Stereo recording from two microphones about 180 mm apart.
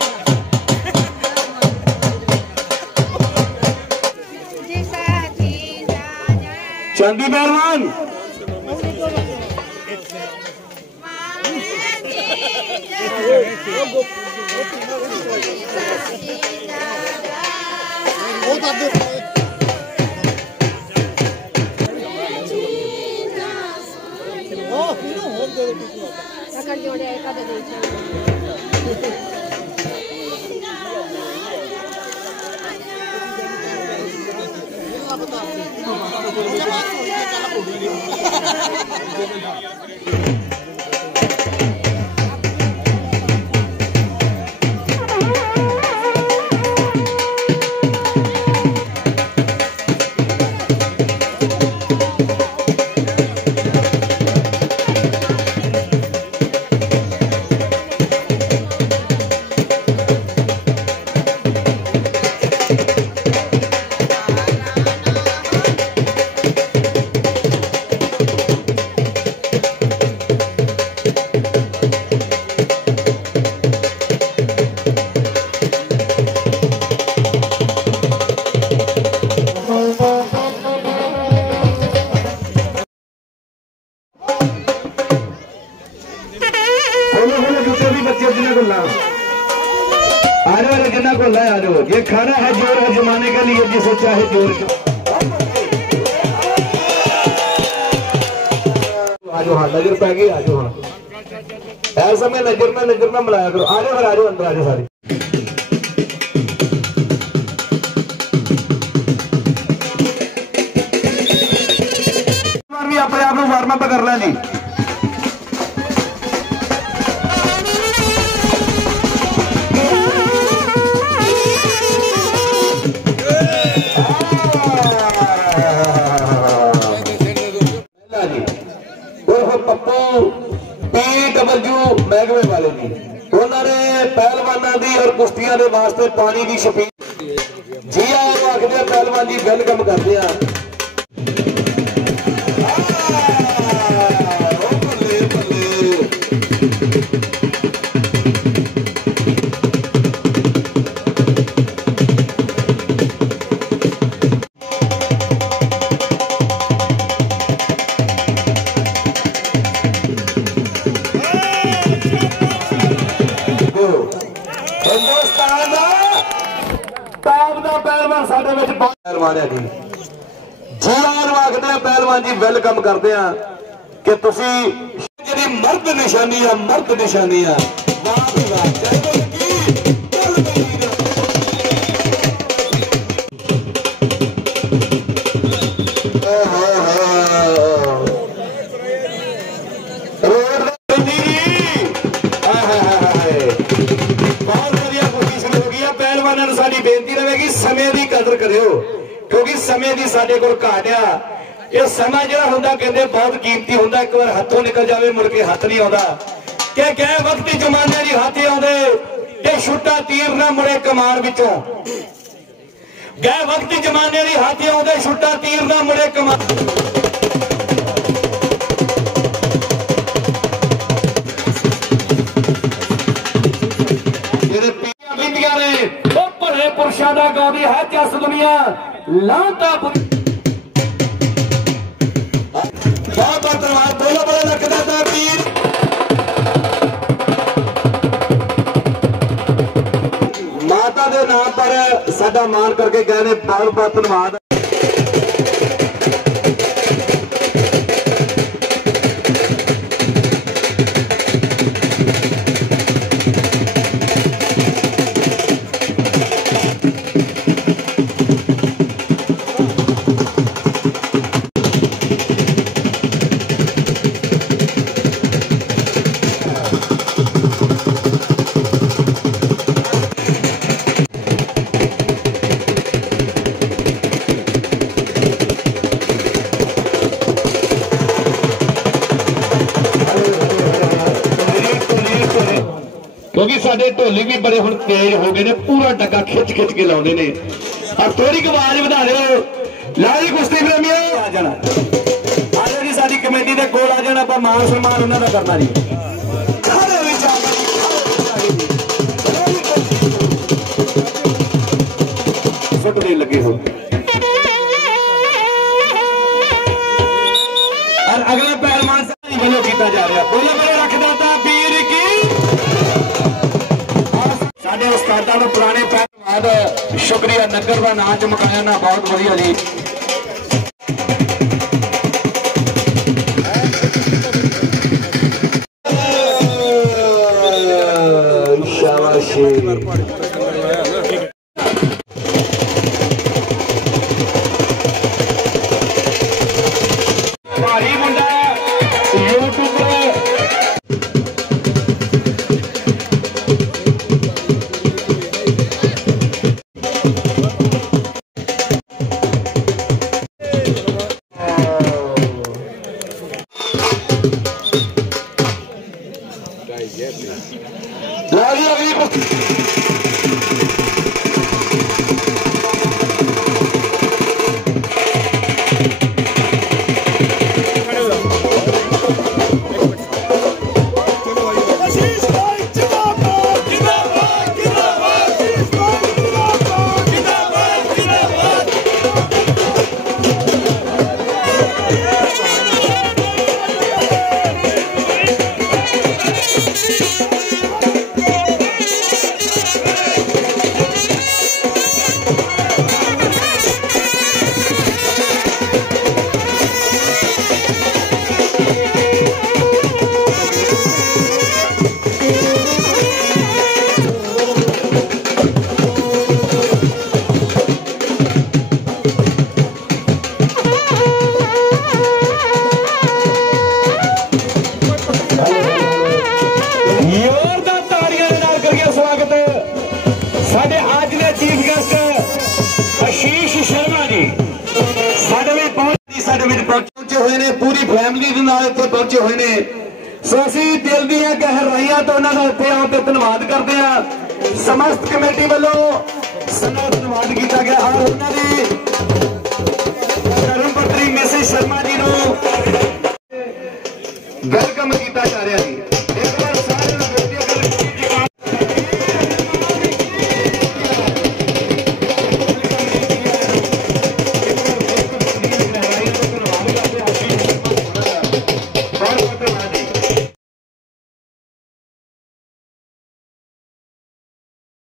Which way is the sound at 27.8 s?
60° left (ahead or behind).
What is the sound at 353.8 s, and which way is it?
Music, 10° left (ahead or behind).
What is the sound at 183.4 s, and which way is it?
Music, 40° right (ahead or behind).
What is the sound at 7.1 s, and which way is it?
A man's voice, 10° right (ahead or behind).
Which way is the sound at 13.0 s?
Centre (ahead or behind).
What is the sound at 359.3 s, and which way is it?
Music, 60° right (ahead or behind).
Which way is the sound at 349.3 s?
60° left (ahead or behind).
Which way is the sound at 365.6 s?
60° right (ahead or behind).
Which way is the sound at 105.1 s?
50° right (ahead or behind).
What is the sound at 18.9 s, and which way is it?
Music, 55° left (ahead or behind).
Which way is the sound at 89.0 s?
40° right (ahead or behind).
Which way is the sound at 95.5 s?
40° right (ahead or behind).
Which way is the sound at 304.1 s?
35° right (ahead or behind).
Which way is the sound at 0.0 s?
30° right (ahead or behind).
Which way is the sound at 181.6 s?
50° left (ahead or behind).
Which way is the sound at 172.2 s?
20° left (ahead or behind).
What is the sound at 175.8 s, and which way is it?
Speech, 40° left (ahead or behind).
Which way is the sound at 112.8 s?
Centre (ahead or behind).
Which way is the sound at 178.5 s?
35° left (ahead or behind).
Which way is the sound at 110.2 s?
60° right (ahead or behind).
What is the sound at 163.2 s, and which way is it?
Music, 5° right (ahead or behind).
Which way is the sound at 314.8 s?
50° right (ahead or behind).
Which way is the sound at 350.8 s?
30° left (ahead or behind).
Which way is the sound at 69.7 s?
55° left (ahead or behind).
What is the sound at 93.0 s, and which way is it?
Music, 55° left (ahead or behind).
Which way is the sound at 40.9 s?
55° left (ahead or behind).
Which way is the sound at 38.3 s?
35° right (ahead or behind).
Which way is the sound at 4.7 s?
Centre (ahead or behind).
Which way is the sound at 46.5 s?
50° left (ahead or behind).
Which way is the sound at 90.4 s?
55° left (ahead or behind).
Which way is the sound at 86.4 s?
50° right (ahead or behind).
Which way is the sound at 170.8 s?
25° left (ahead or behind).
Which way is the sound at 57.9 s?
60° left (ahead or behind).